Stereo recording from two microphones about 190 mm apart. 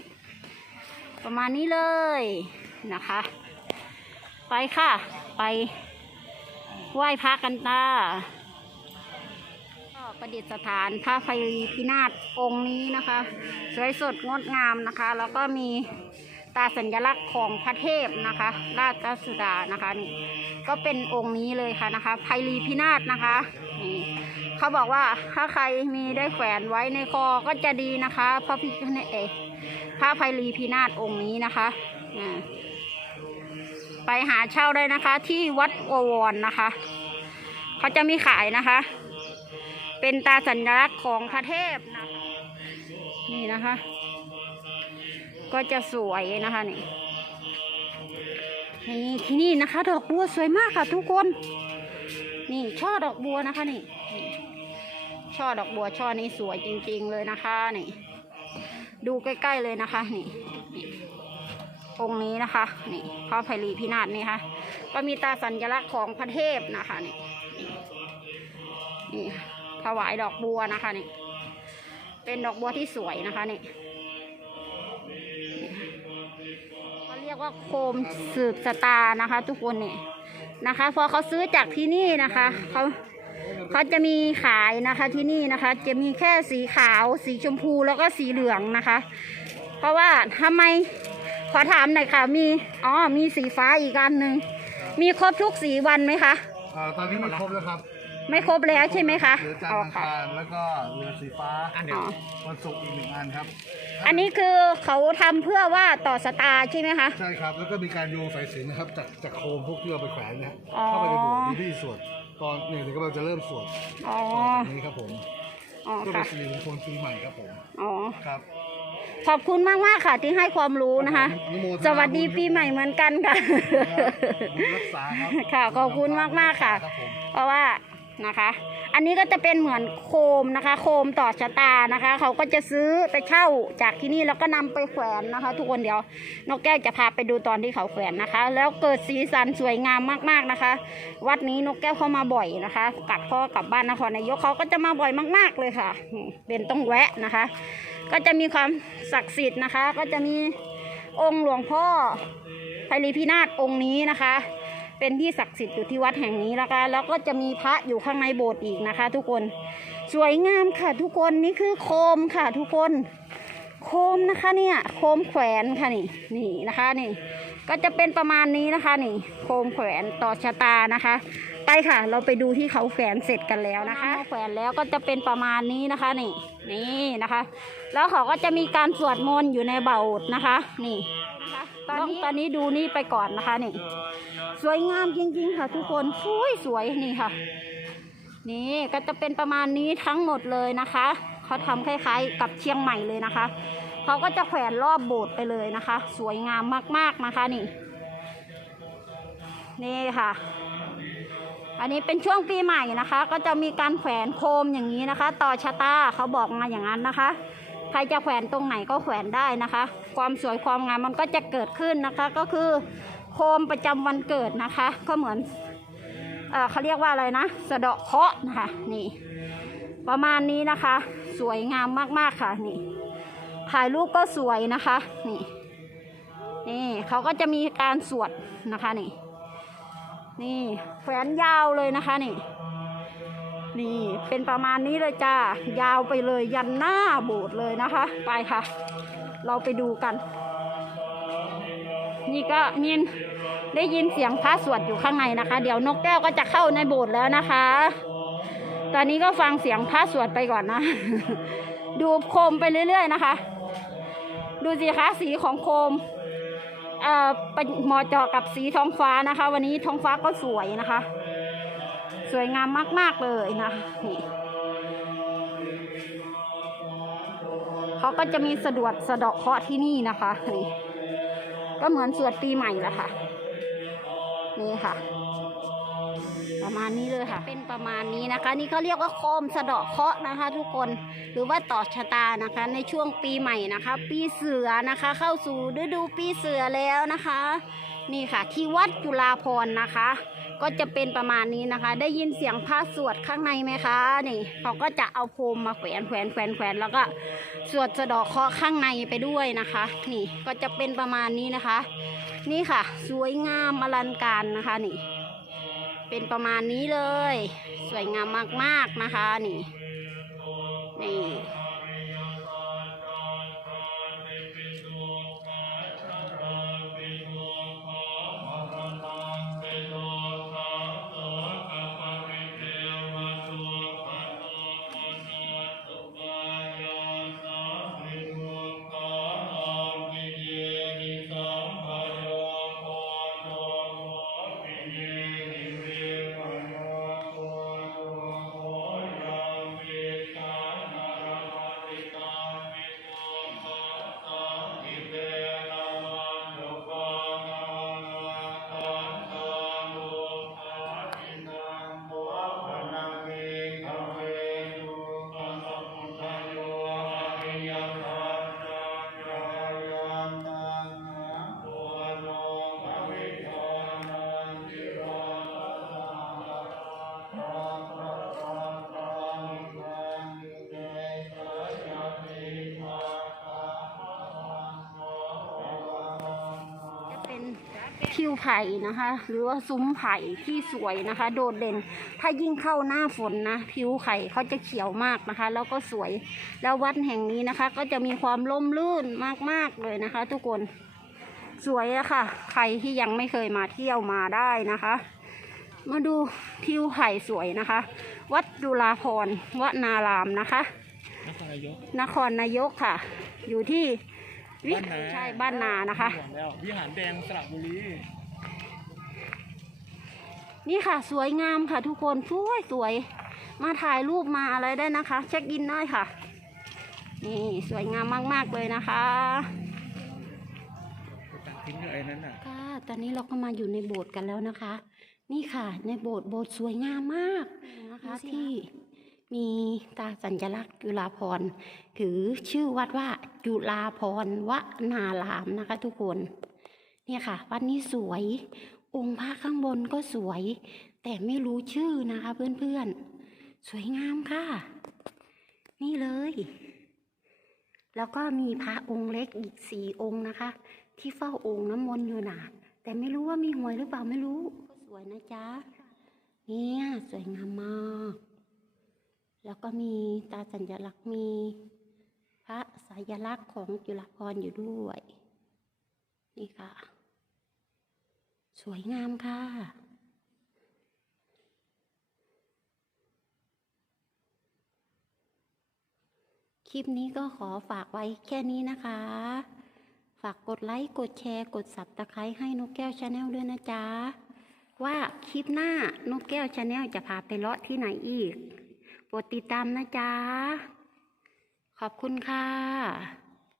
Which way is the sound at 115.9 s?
15° right (ahead or behind).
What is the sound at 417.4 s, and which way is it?
A woman's voice, centre (ahead or behind).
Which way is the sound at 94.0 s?
20° left (ahead or behind).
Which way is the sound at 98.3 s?
5° right (ahead or behind).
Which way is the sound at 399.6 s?
5° left (ahead or behind).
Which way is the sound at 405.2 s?
5° left (ahead or behind).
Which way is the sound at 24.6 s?
5° left (ahead or behind).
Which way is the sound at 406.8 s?
75° left (ahead or behind).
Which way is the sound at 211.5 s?
Centre (ahead or behind).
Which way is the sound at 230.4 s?
5° left (ahead or behind).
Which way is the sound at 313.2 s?
35° right (ahead or behind).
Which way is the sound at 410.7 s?
Centre (ahead or behind).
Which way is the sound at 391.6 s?
10° left (ahead or behind).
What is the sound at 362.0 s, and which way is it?
Mantra, 65° left (ahead or behind).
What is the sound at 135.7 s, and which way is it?
Speech, centre (ahead or behind).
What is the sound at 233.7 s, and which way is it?
Speech, centre (ahead or behind).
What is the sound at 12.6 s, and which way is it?
Speech, 20° right (ahead or behind).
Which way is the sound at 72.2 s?
Centre (ahead or behind).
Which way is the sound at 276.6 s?
Centre (ahead or behind).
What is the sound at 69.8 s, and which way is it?
Speech, 5° left (ahead or behind).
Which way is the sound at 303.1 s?
10° right (ahead or behind).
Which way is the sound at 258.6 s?
Centre (ahead or behind).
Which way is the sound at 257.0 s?
5° left (ahead or behind).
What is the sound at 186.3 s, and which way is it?
A woman's voice, 5° left (ahead or behind).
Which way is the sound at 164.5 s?
5° left (ahead or behind).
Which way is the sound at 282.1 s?
5° left (ahead or behind).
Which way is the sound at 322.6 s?
30° left (ahead or behind).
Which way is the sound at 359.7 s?
20° left (ahead or behind).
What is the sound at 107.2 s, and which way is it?
A man's voice, 20° left (ahead or behind).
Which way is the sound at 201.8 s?
5° right (ahead or behind).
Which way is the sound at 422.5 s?
Centre (ahead or behind).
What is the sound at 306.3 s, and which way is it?
A woman's voice, centre (ahead or behind).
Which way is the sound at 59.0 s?
Centre (ahead or behind).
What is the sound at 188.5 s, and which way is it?
A woman's voice, centre (ahead or behind).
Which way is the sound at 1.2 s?
Centre (ahead or behind).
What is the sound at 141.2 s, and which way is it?
Speech, 5° left (ahead or behind).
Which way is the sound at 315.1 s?
50° right (ahead or behind).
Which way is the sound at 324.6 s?
60° left (ahead or behind).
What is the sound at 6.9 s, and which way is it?
Speech, centre (ahead or behind).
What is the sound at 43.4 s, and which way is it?
Music, 20° right (ahead or behind).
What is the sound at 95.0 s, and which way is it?
A woman's voice, centre (ahead or behind).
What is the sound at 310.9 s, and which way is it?
Mantra, centre (ahead or behind).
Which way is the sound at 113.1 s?
30° left (ahead or behind).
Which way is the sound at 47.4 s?
90° left.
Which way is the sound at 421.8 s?
60° left (ahead or behind).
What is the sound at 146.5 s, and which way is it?
A woman's voice, centre (ahead or behind).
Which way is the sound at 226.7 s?
Centre (ahead or behind).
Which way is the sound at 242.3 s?
5° right (ahead or behind).